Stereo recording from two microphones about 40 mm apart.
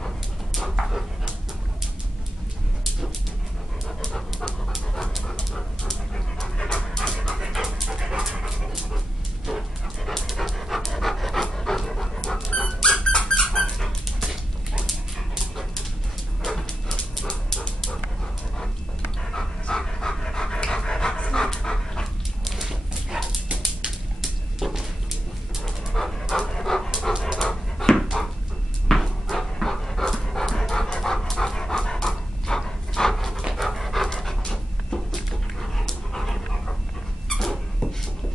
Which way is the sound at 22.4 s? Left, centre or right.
Centre.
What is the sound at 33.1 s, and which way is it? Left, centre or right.
Dog, centre.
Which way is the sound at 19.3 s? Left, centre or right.
Centre.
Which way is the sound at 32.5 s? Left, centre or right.
Centre.